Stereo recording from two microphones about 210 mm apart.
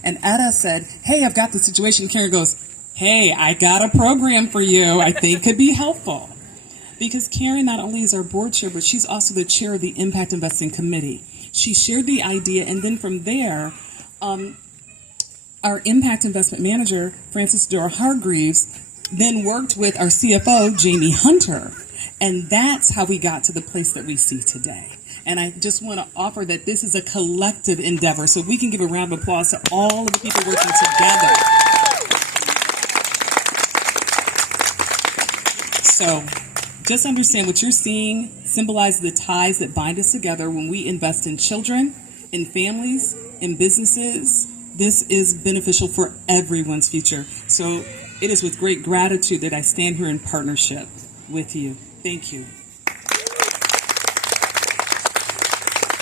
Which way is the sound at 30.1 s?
Centre (ahead or behind).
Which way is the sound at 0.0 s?
15° right (ahead or behind).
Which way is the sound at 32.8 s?
35° left (ahead or behind).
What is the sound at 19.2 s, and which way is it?
Speech, 30° right (ahead or behind).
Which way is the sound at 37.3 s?
30° right (ahead or behind).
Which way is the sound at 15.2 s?
25° right (ahead or behind).